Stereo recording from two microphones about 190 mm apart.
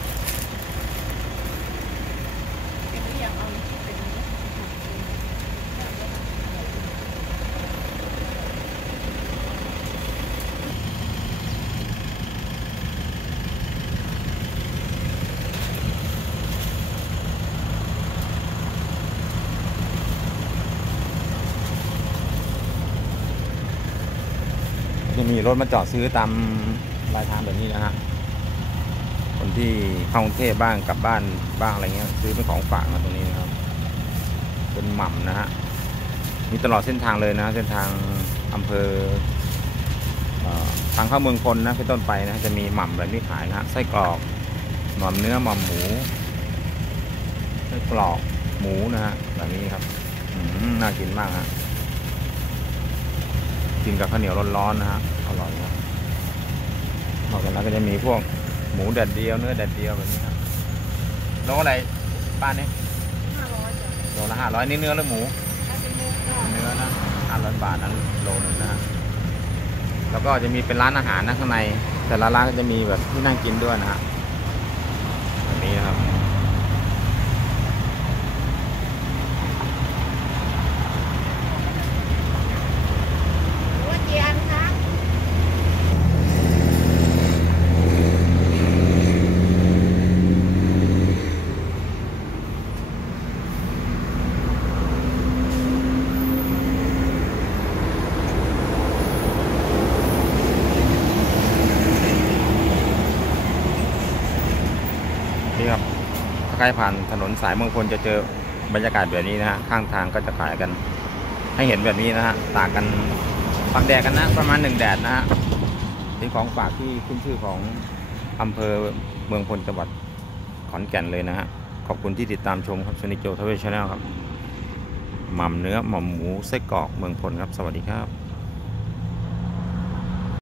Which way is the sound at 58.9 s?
5° right (ahead or behind).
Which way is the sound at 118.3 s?
5° left (ahead or behind).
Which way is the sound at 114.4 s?
5° left (ahead or behind).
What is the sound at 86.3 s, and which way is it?
Vehicle, 45° left (ahead or behind).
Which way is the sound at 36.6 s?
5° left (ahead or behind).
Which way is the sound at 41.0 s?
20° left (ahead or behind).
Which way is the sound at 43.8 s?
Centre (ahead or behind).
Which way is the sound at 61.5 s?
Centre (ahead or behind).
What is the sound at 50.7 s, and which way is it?
Speech, 5° left (ahead or behind).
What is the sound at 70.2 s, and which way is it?
Speech, 5° left (ahead or behind).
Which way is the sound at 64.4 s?
Centre (ahead or behind).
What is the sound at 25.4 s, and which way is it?
Speech, 15° left (ahead or behind).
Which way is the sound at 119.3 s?
15° left (ahead or behind).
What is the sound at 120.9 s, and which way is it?
Speech, centre (ahead or behind).